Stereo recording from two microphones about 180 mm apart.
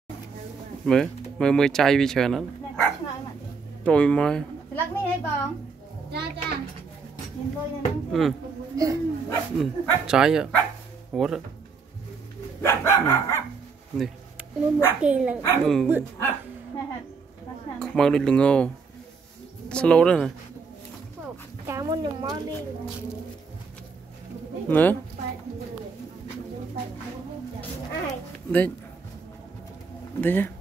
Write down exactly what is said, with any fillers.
mới mới mới chay vì chờ nó rồi mà lắc này hay bông cha cha ừ ừ trái ạ quá rồi đi ừ mau đi đừng ngô slow đó nè cá môn nhầm mau đi nữa đấy đấy nhá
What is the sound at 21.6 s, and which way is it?
Speech, 20° right (ahead or behind).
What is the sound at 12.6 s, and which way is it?
Chicken, 15° left (ahead or behind).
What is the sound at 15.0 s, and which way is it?
Speech, 5° right (ahead or behind).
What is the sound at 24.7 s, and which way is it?
Speech, 10° left (ahead or behind).